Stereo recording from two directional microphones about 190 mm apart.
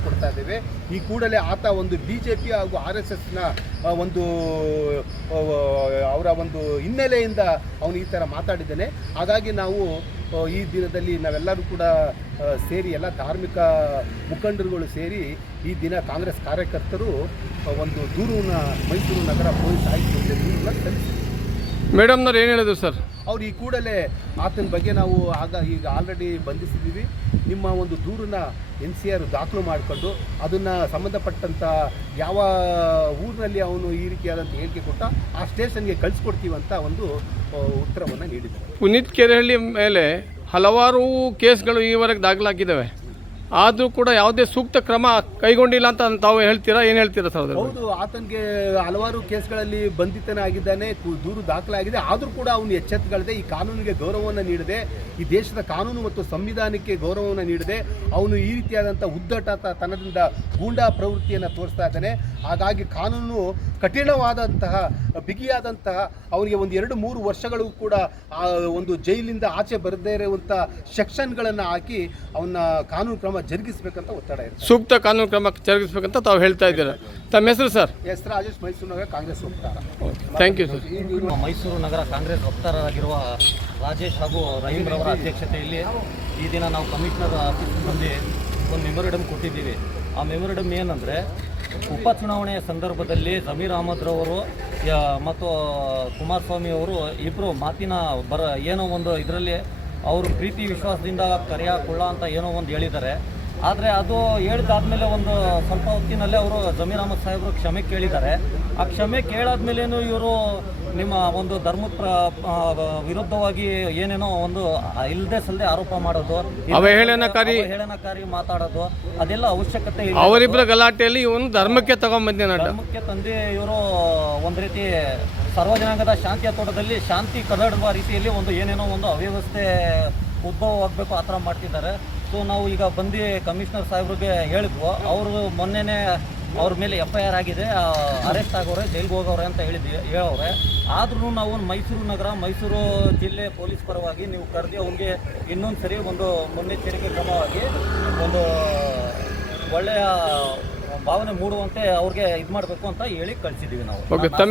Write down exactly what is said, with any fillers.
ಕೊಡ್ತಾ ಇದ್ದೇವೆ. ಈ ಕೂಡಲೇ ಆತ ಒಂದು ಬಿ ಜೆ ಪಿ ಹಾಗೂ ಆರ್ ಎಸ್ ಎಸ್ನ ಒಂದು ಅವರ ಒಂದು ಹಿನ್ನೆಲೆಯಿಂದ ಅವನು ಈ ಥರ ಮಾತಾಡಿದ್ದಾನೆ. ಹಾಗಾಗಿ ನಾವು ಈ ದಿನದಲ್ಲಿ ನಾವೆಲ್ಲರೂ ಕೂಡ ಸೇರಿ ಎಲ್ಲ ಧಾರ್ಮಿಕ ಮುಖಂಡರುಗಳು ಸೇರಿ ಈ ದಿನ ಕಾಂಗ್ರೆಸ್ ಕಾರ್ಯಕರ್ತರು ಒಂದು ದೂರನ್ನ ಮೈಸೂರು ನಗರ ಪೊಲೀಸ್ ಆಯುಕ್ತರಿಗೆ ದೂರನ್ನ ಸಲ್ಲಿಸಿದ್ರು. ಮೇಡಮ್ನವ್ರು ಏನು ಹೇಳಿದ್ರು ಸರ್? ಅವ್ರು ಈ ಕೂಡಲೇ ಆತನ ಬಗ್ಗೆ ನಾವು ಆಗ ಈಗ ಆಲ್ರೆಡಿ ಬಂಧಿಸಿದ್ದೀವಿ, ನಿಮ್ಮ ಒಂದು ದೂರನ್ನ ಎನ್ ಸಿ ಆರ್ ದಾಖಲು ಮಾಡಿಕೊಂಡು ಅದನ್ನು ಸಂಬಂಧಪಟ್ಟಂಥ ಯಾವ ಊರಿನಲ್ಲಿ ಅವನು ಈ ರೀತಿಯಾದಂಥ ಹೇಳಿಕೆ ಕೊಟ್ಟ ಆ ಸ್ಟೇಷನ್ಗೆ ಕಳಿಸ್ಕೊಡ್ತೀವಂತ ಒಂದು ಉತ್ತರವನ್ನು ನೀಡಿದ್ದಾರೆ. ಪುನೀತ್ ಕೆರೆಹಳ್ಳಿ ಮೇಲೆ ಹಲವಾರು ಕೇಸ್ಗಳು ಈವರೆಗೆ ದಾಖಲಾಗಿದ್ದಾವೆ, ಆದರೂ ಕೂಡ ಯಾವುದೇ ಸೂಕ್ತ ಕ್ರಮ ಕೈಗೊಂಡಿಲ್ಲ ಅಂತ ತಾವು ಹೇಳ್ತೀರಾ? ಏನು ಹೇಳ್ತೀರಾ ಸರ್? ಹೌದು, ಆತನಿಗೆ ಹಲವಾರು ಕೇಸ್ಗಳಲ್ಲಿ ಬಂಧಿತನಾಗಿದ್ದಾನೆ, ದೂರು ದಾಖಲಾಗಿದೆ. ಆದರೂ ಕೂಡ ಅವನು ಎಚ್ಚೆತ್ತುಗಳದೆ ಈ ಕಾನೂನಿಗೆ ಗೌರವವನ್ನು ನೀಡದೆ, ಈ ದೇಶದ ಕಾನೂನು ಮತ್ತು ಸಂವಿಧಾನಕ್ಕೆ ಗೌರವವನ್ನು ನೀಡದೆ ಅವನು ಈ ರೀತಿಯಾದಂಥ ಉದ್ದಟ ತನದಿಂದ ಗೂಂಡಾ ಪ್ರವೃತ್ತಿಯನ್ನು ತೋರಿಸ್ತಾ ಇದ್ದಾನೆ. ಹಾಗಾಗಿ ಕಾನೂನು ಕಠಿಣವಾದಂತಹ ಬಿಗಿಯಾದಂತಹ ಅವನಿಗೆ ಒಂದು ಎರಡು ಮೂರು ವರ್ಷಗಳು ಕೂಡ ಒಂದು ಜೈಲಿಂದ ಆಚೆ ಬರದೇ ಇರುವಂಥ ಸೆಕ್ಷನ್ಗಳನ್ನು ಹಾಕಿ ಅವನ ಕಾನೂನು ಕ್ರಮ ಜರುಗಿಸಬೇಕಂತ ಒತ್ತಡ ಇದೆ. ಸೂಕ್ತ ಕಾನೂನು ಕ್ರಮ ಜರುಗಿಸಬೇಕಂತ ತಾವು ಹೇಳ್ತಾ ಇದ್ದೀರಾ. ತಮ್ಮ ಹೆಸರು ಸರ್? ಎಸ್ ರಾಜೇಶ್, ಮೈಸೂರು ನಗರ ಕಾಂಗ್ರೆಸ್ ವಕ್ತಾರ. Thank you sir. ಮೈಸೂರು ನಗರ ಕಾಂಗ್ರೆಸ್ ವಕ್ತಾರರಾಗಿರುವ ರಾಜೇಶ್ ಹಾಗೂ ರಹೀಮ್ರವರ ಅಧ್ಯಕ್ಷತೆಯಲ್ಲಿ ಈ ದಿನ ನಾವು ಕಮಿಷನರ್ ಆಫೀಸ್ನಲ್ಲಿ ಒಂದು ಮೆಮೊರಿಡಮ್ ಕೊಟ್ಟಿದ್ದೀವಿ. ಆ ಮೆಮೊರಿಡಮ್ ಏನಂದರೆ, ಉಪಚುನಾವಣೆಯ ಸಂದರ್ಭದಲ್ಲಿ ಜಮೀರ್ ಅಹಮದ್ರವರು ಮತ್ತು ಕುಮಾರಸ್ವಾಮಿ ಅವರು ಇಬ್ಬರು ಮಾತಿನ ಬರ ಏನೋ ಒಂದು ಇದರಲ್ಲಿ ಅವರು ಪ್ರೀತಿ ವಿಶ್ವಾಸದಿಂದ ಕರೆಯ ಕೊಳ್ಳ ಅಂತ ಏನೋ ಒಂದು ಹೇಳಿದ್ದಾರೆ. ಆದರೆ ಅದು ಹೇಳಿದಾದ್ಮೇಲೆ ಒಂದು ಸ್ವಲ್ಪ ಹೊತ್ತಿನಲ್ಲೇ ಅವರು ಜಮೀರ್ ಅಹಮದ್ ಸಾಹೇಬರು ಕ್ಷಮೆ ಕೇಳಿದ್ದಾರೆ. ಆ ಕ್ಷಮೆ ಕೇಳಾದ್ಮೇಲೇನು ಇವರು ನಿಮ್ಮ ಒಂದು ಧರ್ಮದ ಪ್ರ ವಿರುದ್ಧವಾಗಿ ಏನೇನೋ ಒಂದು ಇಲ್ಲದೆ ಸಲ್ಲದೆ ಆರೋಪ ಮಾಡೋದು, ಅವಹೇಳನಕಾರಿ ಹೇಳನಕಾರಿ ಮಾತಾಡೋದು, ಅದೆಲ್ಲ ಅವಶ್ಯಕತೆ ಇಲ್ಲ. ಅವರಿಬ್ಬರ ಗಲಾಟೆಯಲ್ಲಿ ಇವನು ಧರ್ಮಕ್ಕೆ ತಗೊಂಡ್ಬಂದೆ ಧರ್ಮಕ್ಕೆ ತಂದೆ ಇವರು ಒಂದು ರೀತಿ ಸಾರ್ವಜನಾಂಗದ ಶಾಂತಿಯ ತೋಟದಲ್ಲಿ ಶಾಂತಿ ಕದಡುವ ರೀತಿಯಲ್ಲಿ ಒಂದು ಏನೇನೋ ಒಂದು ಅವ್ಯವಸ್ಥೆ ಉದ್ಭವವಾಗಬೇಕು ಆ ಥರ ಮಾಡ್ತಿದ್ದಾರೆ. ಸೊ ನಾವು ಈಗ ಬಂದು ಕಮಿಷನರ್ ಸಾಹೇಬ್ರಿಗೆ ಹೇಳಿದ್ವು. ಅವರು ಮೊನ್ನೆನೇ ಅವ್ರ ಮೇಲೆ ಎಫ್ ಐ ಆರ್ ಆಗಿದೆ, ಅರೆಸ್ಟ್ ಆಗೋರೆ, ಜೈಲಿಗೆ ಹೋಗೋರೆ ಅಂತ ಹೇಳಿದ್ವಿ ಹೇಳೋರೆ. ಆದ್ರೂ ನಾವು ಮೈಸೂರು ನಗರ ಮೈಸೂರು ಜಿಲ್ಲೆ ಪೊಲೀಸ್ ಪರವಾಗಿ ನೀವು ಕರೆದು ಅವ್ರಿಗೆ ಇನ್ನೊಂದು ಸರಿ ಒಂದು ಮುನ್ನೆಚ್ಚರಿಕೆ ಕ್ರಮವಾಗಿ ಒಂದು ಒಳ್ಳೆಯ ಭಾವನೆ ಮೂಡುವಂತೆ ಅವ್ರಿಗೆ ಇದು ಮಾಡಬೇಕು ಅಂತ ಹೇಳಿ ಕಳಿಸಿದ್ದೀವಿ ನಾವು.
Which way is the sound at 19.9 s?
50° right (ahead or behind).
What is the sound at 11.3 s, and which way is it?
Speech, 5° left (ahead or behind).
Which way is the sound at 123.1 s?
10° left (ahead or behind).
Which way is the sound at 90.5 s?
5° left (ahead or behind).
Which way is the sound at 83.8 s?
Centre (ahead or behind).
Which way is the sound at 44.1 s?
5° right (ahead or behind).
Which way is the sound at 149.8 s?
10° left (ahead or behind).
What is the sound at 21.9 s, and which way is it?
Speech, 5° right (ahead or behind).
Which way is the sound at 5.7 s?
Centre (ahead or behind).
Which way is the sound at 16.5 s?
5° left (ahead or behind).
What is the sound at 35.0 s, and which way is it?
A man's voice, 10° left (ahead or behind).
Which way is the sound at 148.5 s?
45° right (ahead or behind).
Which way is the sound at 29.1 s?
5° left (ahead or behind).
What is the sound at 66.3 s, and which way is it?
Speech, 5° left (ahead or behind).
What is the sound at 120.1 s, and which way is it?
Speech, 10° right (ahead or behind).